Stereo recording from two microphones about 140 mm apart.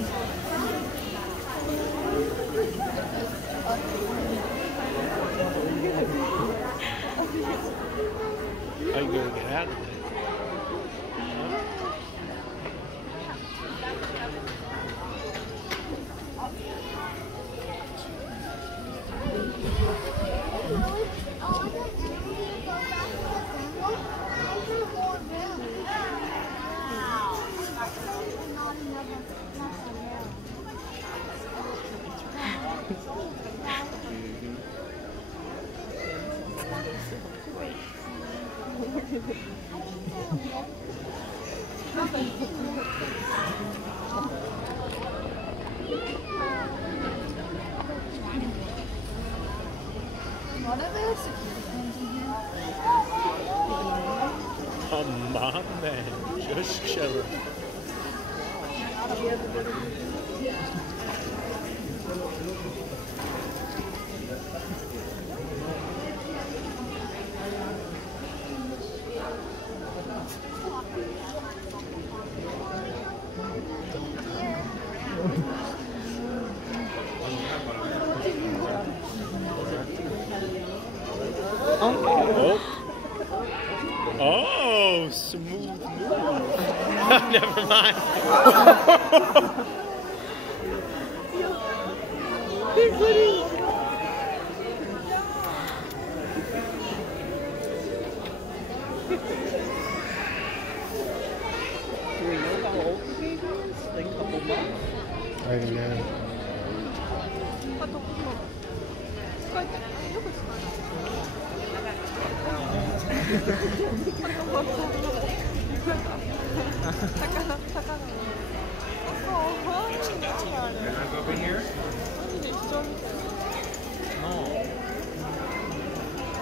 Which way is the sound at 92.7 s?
50° right (ahead or behind).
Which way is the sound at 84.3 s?
50° right (ahead or behind).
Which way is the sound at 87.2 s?
45° right (ahead or behind).